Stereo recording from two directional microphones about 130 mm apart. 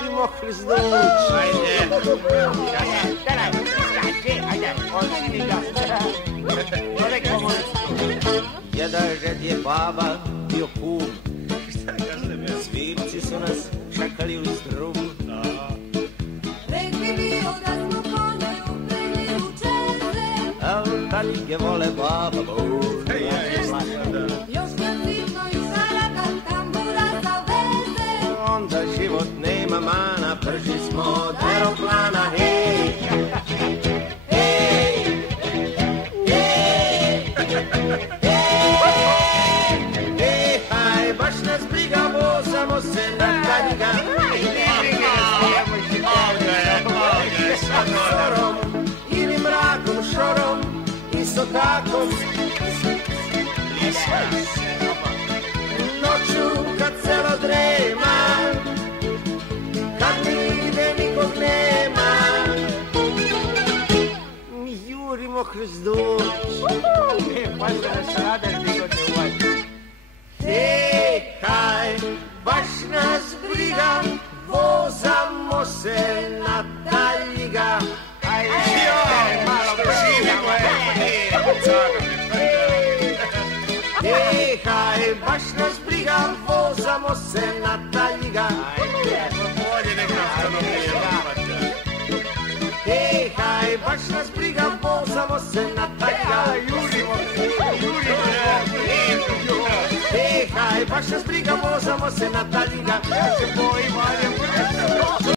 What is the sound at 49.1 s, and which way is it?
Music, 20° right (ahead or behind).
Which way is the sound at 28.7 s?
20° right (ahead or behind).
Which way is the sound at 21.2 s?
20° right (ahead or behind).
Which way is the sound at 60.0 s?
20° right (ahead or behind).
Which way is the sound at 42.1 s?
20° right (ahead or behind).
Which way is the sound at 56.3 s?
20° right (ahead or behind).